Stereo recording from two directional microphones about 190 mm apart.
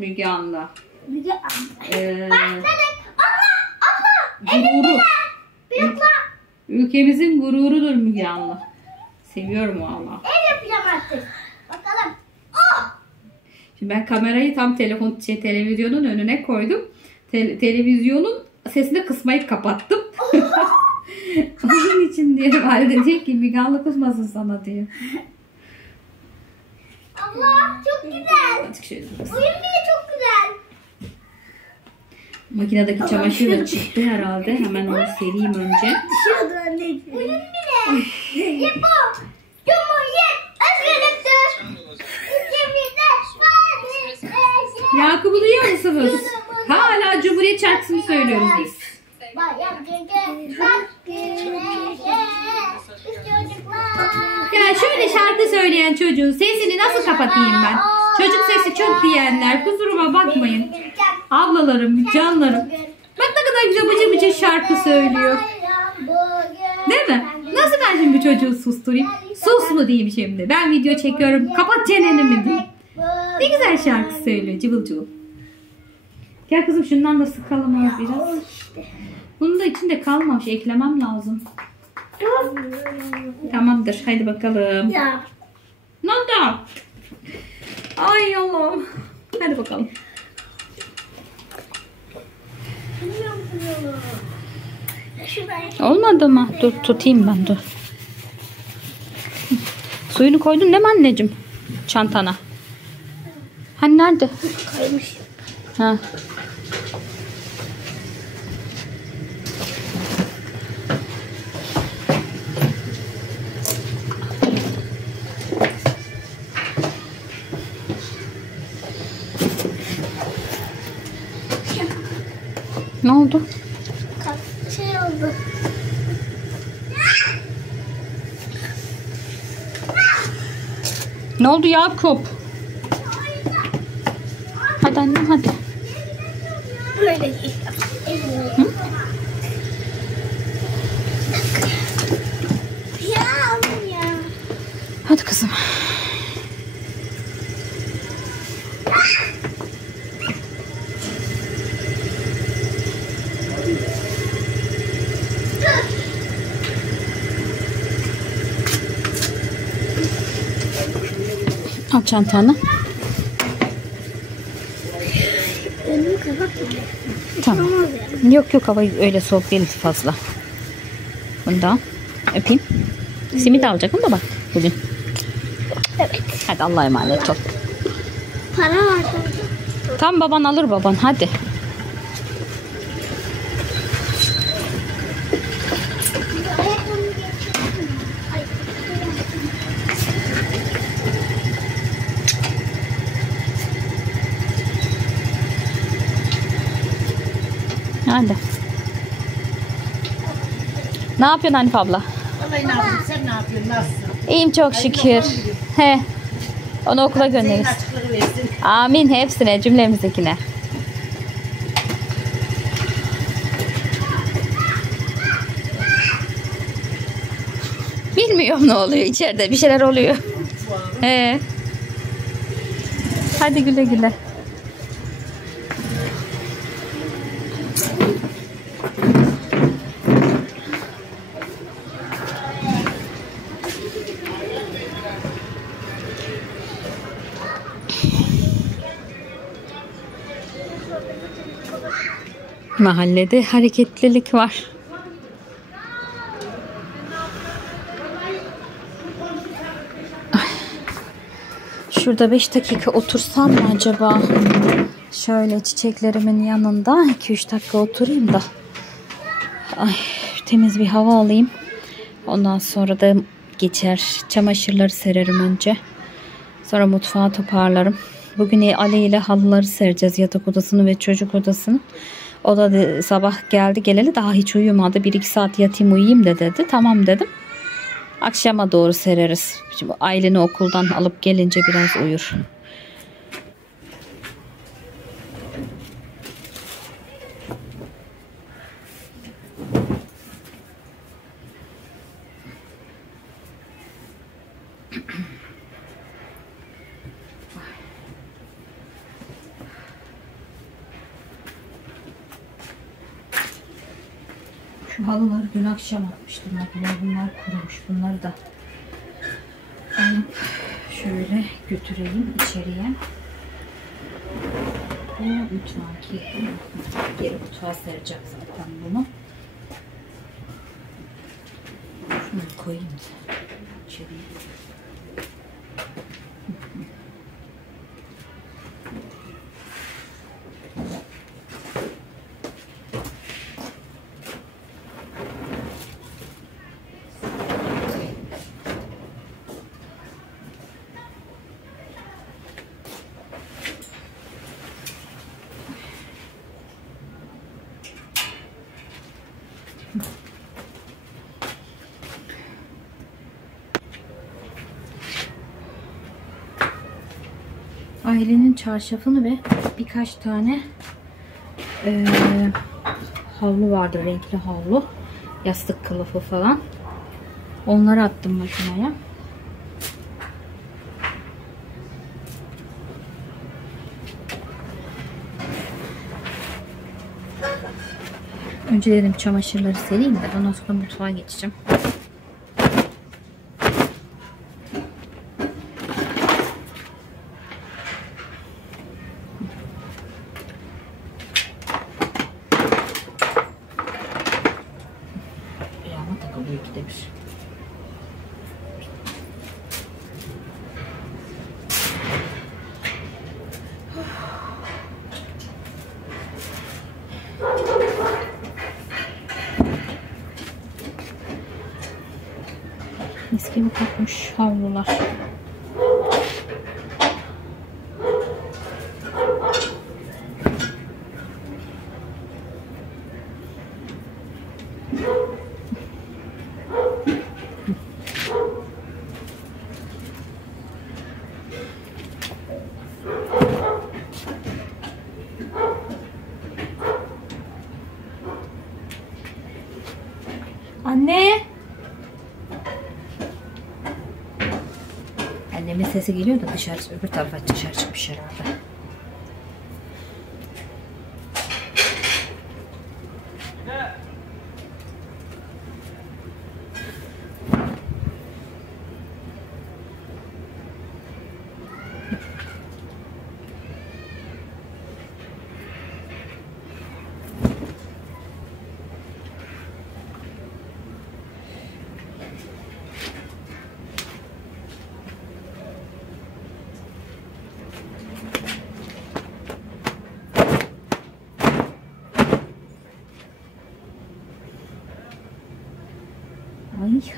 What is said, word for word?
Müge Anlı. Müge Anlı. Ee, Başladık. Allah Allah. Elimde. Büyükler. Ülkemizin gururudur Müge Anlı. Seviyorum valla. Ev yapacağım artık. Bakalım. Oh! Şimdi ben kamerayı tam telefon şey, televizyonun önüne koydum. Te televizyonun sesini kısmayı kapattım. Onun için diye valide diyor ki Müge Anlı kızmasın sana diyor. Allah çok güzel. Oyun bile çok güzel. Makinedeki çamaşır da çıktı herhalde. Hemen onu sereyim önce. Oyun bile. Yepo. Cumhuriyet. Özgürlüktür. Ülkemizde var. Yakup'u duyuyor musunuz? Hala Cumhuriyet şarkısını söylüyoruz biz. Ya şöyle şarkı söyleyen çocuğun sesini nasıl kapatayım ben? Çocuk sesi çok diyenler, kusuruma bakmayın. Ablalarım, canlarım. Bak ne kadar güzel bıcır bıcır şarkı söylüyor. Değil mi? Nasıl ben şimdi bu çocuğu susturayım? Sus mu diyeyim şimdi? Ben video çekiyorum. Kapat çeneni mi diyeyim? Ne güzel şarkı söylüyor cıvıl cıvıl. Gel kızım şundan da sıkalım ya biraz. Bunun da içinde kalmamış. Eklemem lazım. Tamamdır. Haydi bakalım. Ya. Ne oldu? Ay Allah'ım. Hadi bakalım. Olmadı mı? Dur tutayım ben dur. Suyunu koydun değil mi anneciğim? Çantana. Hani nerede? Kaymış. Ha. Ne oldu? Şey oldu. Ne oldu Yakup? Hadi annem hadi. Böyle Hı? Ya ya. Hadi kızım. Al çantanı. Tamam. Yok yok hava öyle soğuk değil fazla. Bundan öpeyim. Simit alacaktım da bak bugün. Evet. Hadi Allah'a emanet ol. Para var. Tam baban alır baban hadi. Hadi. Ne yapıyorsun Hanif abla? Vallahi ne yapayım, sen ne yapıyorsun, nasılsın? İyiyim çok şükür. He. Onu okula göndeririz. Amin hepsine, cümlemizdekine. Bilmiyorum ne oluyor içeride, bir şeyler oluyor. He. Hadi güle güle. Mahallede hareketlilik var. Şurada beş dakika otursam mı acaba? Şöyle çiçeklerimin yanında iki üç dakika oturayım da. Ay, temiz bir hava alayım. Ondan sonra da geçer. Çamaşırları sererim önce. Sonra mutfağı toparlarım. Bugün Ali ile halıları sereceğiz. Yatak odasını ve çocuk odasını. O da sabah geldi geleli daha hiç uyumadı. bir iki saat yatayım uyuyayım da dedi. Tamam dedim. Akşama doğru sereriz. Şimdi Aylin'i okuldan alıp gelince biraz uyur. Şu halıları dün akşam atmıştım. Bunlar kurumuş. Bunları da alıp şöyle götüreyim içeriye. Bu mutfağı geri mutfağa sereceğim zaten bunu. Şunu koyayım da içeriye. Ailenin çarşafını ve birkaç tane e, havlu vardı, renkli havlu, yastık kılıfı falan. Onları attım makineye. Önce dedim çamaşırları sereyim de ondan sonra mutfağa geçeceğim. Mis gibi kokmuş havlular. Anne! Annemin sesi geliyor da dışarı, öbür tarafa dışarı çıkmış herhalde. Ay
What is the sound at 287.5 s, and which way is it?
Vehicle, 15° left (ahead or behind).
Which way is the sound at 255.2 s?
20° left (ahead or behind).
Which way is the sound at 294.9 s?
Centre (ahead or behind).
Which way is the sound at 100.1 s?
Centre (ahead or behind).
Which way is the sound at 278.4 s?
10° left (ahead or behind).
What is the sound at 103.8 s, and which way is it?
A woman's voice, 5° left (ahead or behind).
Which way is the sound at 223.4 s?
10° left (ahead or behind).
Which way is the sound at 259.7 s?
5° left (ahead or behind).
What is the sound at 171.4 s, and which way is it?
Speech, 10° left (ahead or behind).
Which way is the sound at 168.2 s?
10° left (ahead or behind).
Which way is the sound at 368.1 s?
Centre (ahead or behind).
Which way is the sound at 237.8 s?
15° left (ahead or behind).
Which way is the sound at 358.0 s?
Centre (ahead or behind).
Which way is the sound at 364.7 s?
30° left (ahead or behind).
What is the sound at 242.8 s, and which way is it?
A woman's voice, 10° left (ahead or behind).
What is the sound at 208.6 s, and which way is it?
A woman's voice, centre (ahead or behind).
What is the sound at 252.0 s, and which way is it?
Speech, 15° left (ahead or behind).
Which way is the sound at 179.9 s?
Centre (ahead or behind).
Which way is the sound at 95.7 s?
5° left (ahead or behind).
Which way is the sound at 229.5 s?
50° left (ahead or behind).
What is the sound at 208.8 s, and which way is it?
A woman's voice, centre (ahead or behind).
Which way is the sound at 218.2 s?
5° left (ahead or behind).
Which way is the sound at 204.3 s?
5° left (ahead or behind).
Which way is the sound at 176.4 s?
10° left (ahead or behind).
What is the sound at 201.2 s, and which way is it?
A woman's voice, 5° right (ahead or behind).